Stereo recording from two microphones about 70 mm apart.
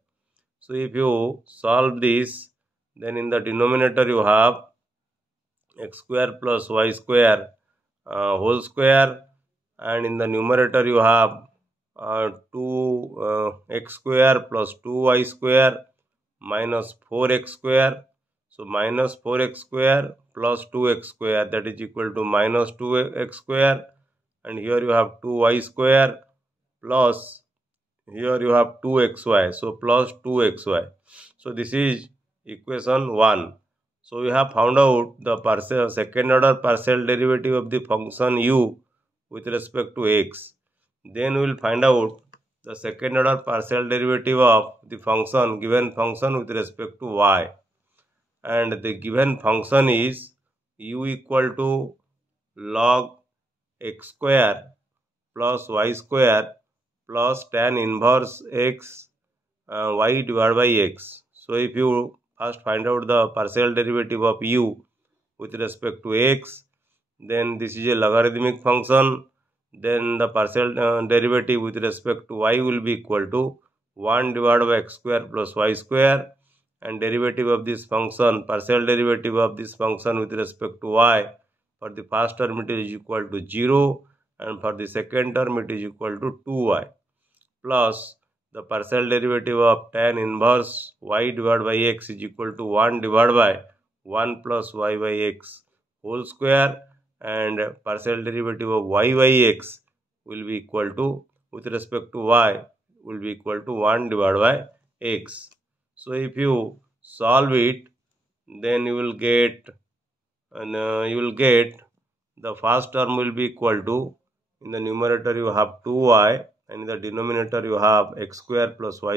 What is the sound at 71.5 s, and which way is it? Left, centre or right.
Speech, right.